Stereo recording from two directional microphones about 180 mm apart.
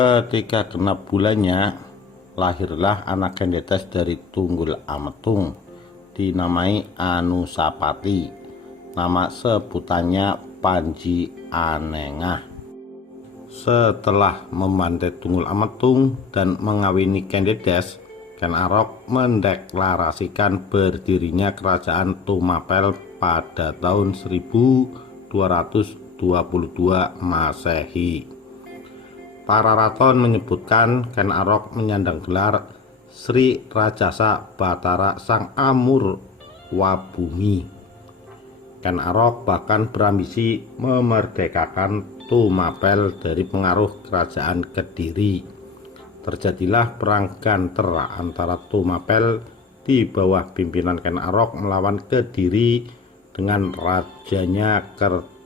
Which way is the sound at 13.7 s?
35° left (ahead or behind).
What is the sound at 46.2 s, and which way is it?
Speech, 30° left (ahead or behind).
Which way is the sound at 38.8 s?
30° left (ahead or behind).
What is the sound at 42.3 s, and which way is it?
Speech, 25° left (ahead or behind).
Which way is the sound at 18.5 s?
35° left (ahead or behind).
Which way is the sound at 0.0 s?
25° left (ahead or behind).